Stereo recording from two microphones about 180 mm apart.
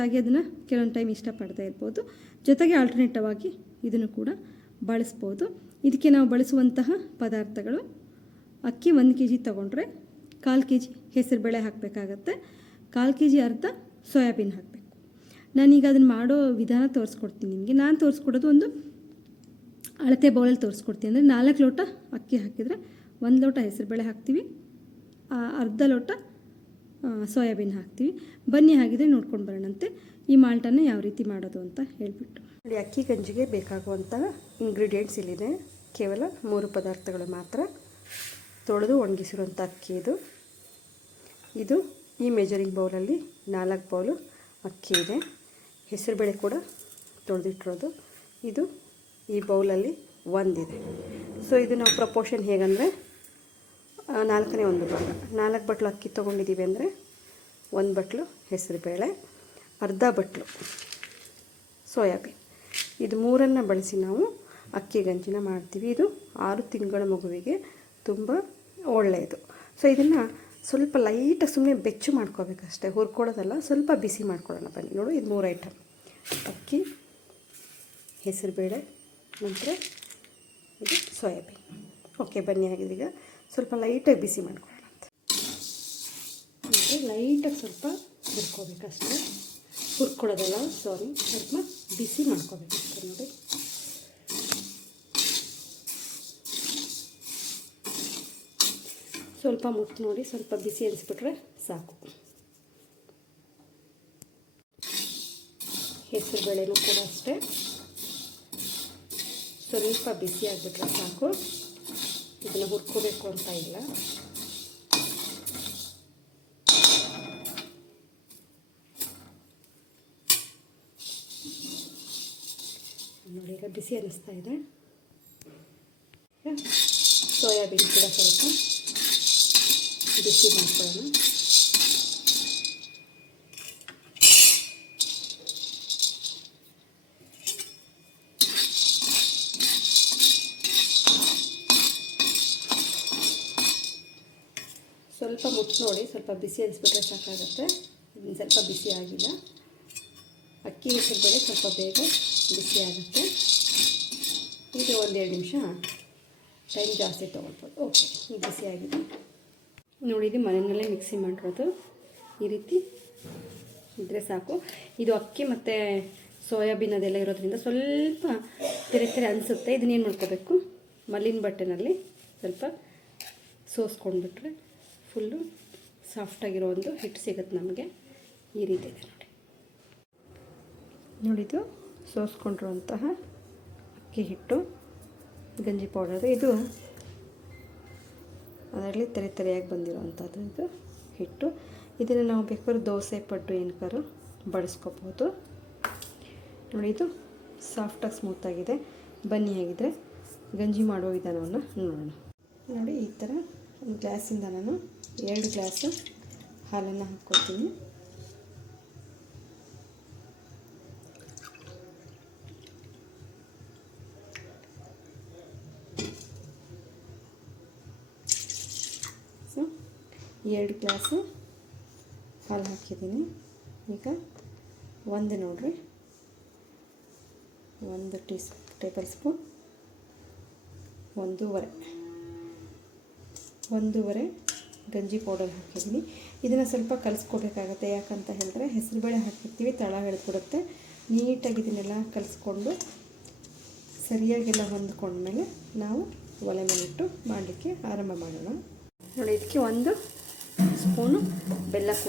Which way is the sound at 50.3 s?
5° left (ahead or behind).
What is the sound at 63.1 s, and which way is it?
A woman's voice, 5° left (ahead or behind).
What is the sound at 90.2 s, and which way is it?
Speech, 5° left (ahead or behind).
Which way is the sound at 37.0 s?
15° left (ahead or behind).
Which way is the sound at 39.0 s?
Centre (ahead or behind).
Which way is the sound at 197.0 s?
5° left (ahead or behind).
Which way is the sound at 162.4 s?
5° right (ahead or behind).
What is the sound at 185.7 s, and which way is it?
A woman's voice, 5° right (ahead or behind).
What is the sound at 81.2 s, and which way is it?
A woman's voice, 15° left (ahead or behind).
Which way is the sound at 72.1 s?
15° left (ahead or behind).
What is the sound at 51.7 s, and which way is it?
A woman's voice, 5° left (ahead or behind).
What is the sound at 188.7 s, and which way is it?
A woman's voice, centre (ahead or behind).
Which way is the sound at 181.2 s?
5° right (ahead or behind).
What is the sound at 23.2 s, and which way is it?
A woman's voice, centre (ahead or behind).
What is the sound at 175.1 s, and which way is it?
A woman's voice, 10° right (ahead or behind).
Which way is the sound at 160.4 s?
5° right (ahead or behind).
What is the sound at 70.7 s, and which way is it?
Speech, centre (ahead or behind).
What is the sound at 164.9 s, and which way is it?
A woman's voice, 5° right (ahead or behind).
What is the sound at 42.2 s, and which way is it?
A woman's voice, centre (ahead or behind).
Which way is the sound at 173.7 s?
5° right (ahead or behind).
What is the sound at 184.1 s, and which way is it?
A woman's voice, 5° right (ahead or behind).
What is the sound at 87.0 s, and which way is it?
Speech, 10° left (ahead or behind).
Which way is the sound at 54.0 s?
5° left (ahead or behind).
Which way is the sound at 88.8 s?
10° left (ahead or behind).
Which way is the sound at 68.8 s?
Centre (ahead or behind).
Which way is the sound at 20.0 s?
Centre (ahead or behind).